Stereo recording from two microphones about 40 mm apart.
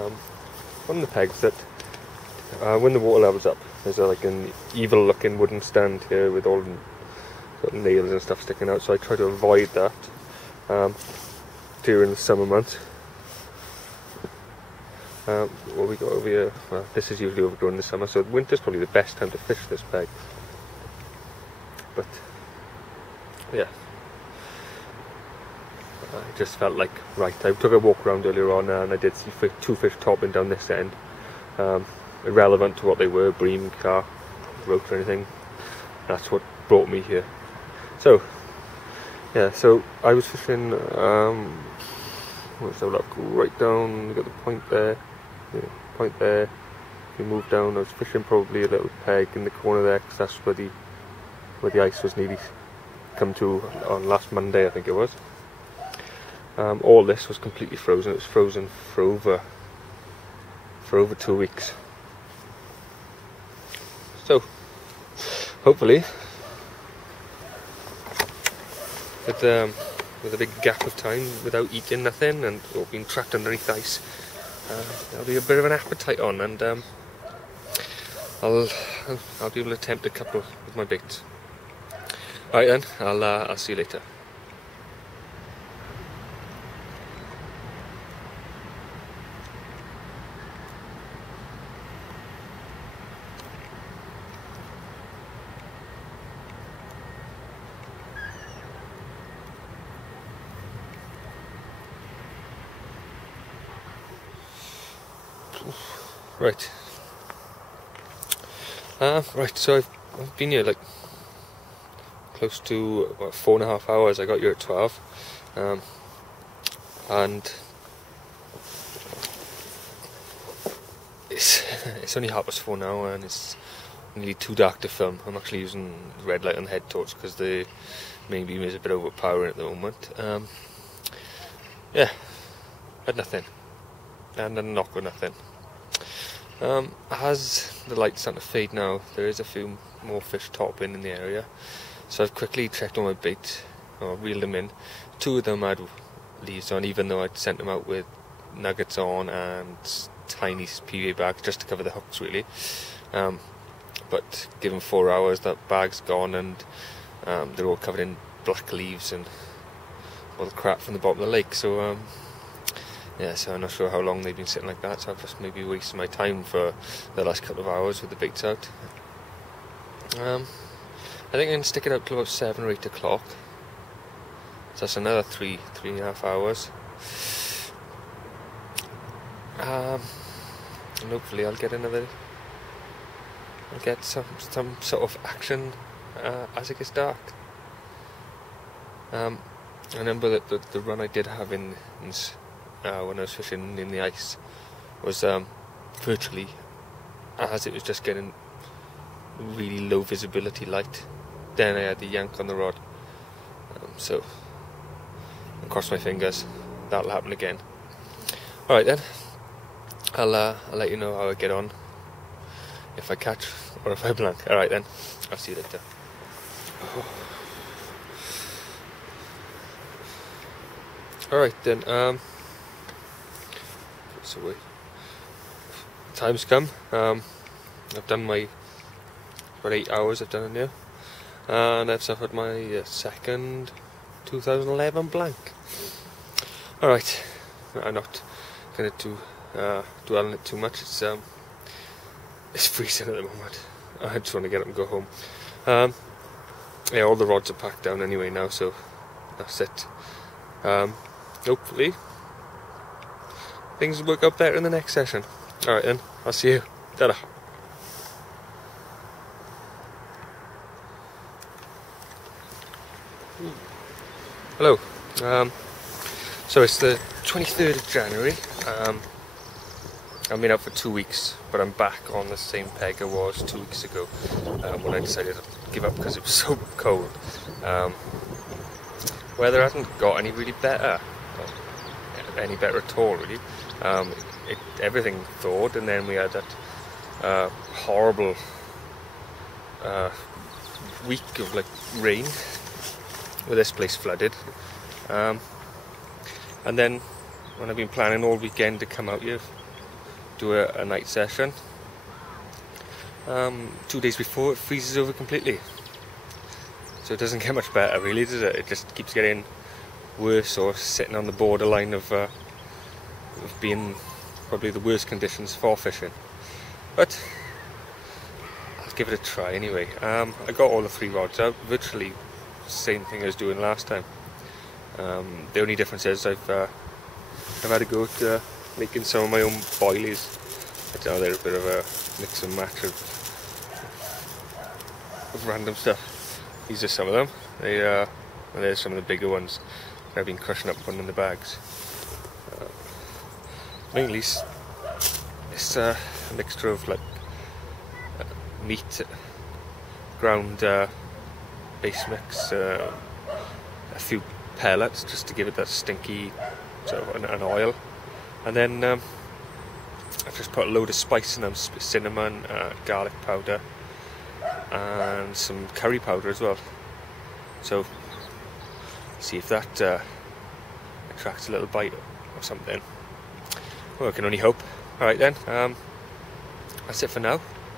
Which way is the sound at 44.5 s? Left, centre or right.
Left.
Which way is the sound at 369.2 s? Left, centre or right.
Centre.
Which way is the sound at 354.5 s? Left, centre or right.
Centre.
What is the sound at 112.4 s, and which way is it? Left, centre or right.
Speech, centre.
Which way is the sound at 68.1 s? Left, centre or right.
Centre.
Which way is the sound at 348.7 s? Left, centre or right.
Centre.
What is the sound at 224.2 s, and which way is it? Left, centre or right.
Speech, centre.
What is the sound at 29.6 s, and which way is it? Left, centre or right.
Speech, left.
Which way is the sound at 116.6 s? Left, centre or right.
Centre.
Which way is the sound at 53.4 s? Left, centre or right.
Centre.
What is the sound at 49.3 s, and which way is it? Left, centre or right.
Speech, centre.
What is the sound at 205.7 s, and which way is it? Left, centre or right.
Speech, centre.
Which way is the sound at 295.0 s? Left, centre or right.
Centre.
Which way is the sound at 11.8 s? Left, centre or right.
Left.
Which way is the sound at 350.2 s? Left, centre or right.
Centre.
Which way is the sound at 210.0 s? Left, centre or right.
Centre.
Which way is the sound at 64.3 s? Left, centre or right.
Centre.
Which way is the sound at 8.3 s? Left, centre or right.
Left.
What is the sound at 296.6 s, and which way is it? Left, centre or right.
Speech, centre.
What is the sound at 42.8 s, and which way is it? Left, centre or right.
Speech, centre.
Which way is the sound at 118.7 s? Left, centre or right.
Centre.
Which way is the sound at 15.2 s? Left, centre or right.
Centre.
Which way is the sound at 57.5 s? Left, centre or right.
Centre.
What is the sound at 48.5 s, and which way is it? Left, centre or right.
Speech, left.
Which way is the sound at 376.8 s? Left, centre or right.
Centre.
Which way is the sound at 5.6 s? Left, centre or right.
Left.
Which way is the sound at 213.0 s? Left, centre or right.
Centre.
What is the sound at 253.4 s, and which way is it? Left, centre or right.
Speech, centre.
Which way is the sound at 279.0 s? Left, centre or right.
Centre.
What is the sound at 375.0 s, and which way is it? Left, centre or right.
Speech, centre.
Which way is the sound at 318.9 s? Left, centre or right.
Centre.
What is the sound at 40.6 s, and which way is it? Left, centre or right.
Speech, centre.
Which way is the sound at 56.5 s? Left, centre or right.
Centre.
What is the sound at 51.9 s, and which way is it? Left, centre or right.
Speech, left.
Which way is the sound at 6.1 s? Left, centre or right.
Left.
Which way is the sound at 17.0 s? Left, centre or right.
Left.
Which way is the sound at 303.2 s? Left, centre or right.
Centre.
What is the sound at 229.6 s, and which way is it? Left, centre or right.
Speech, centre.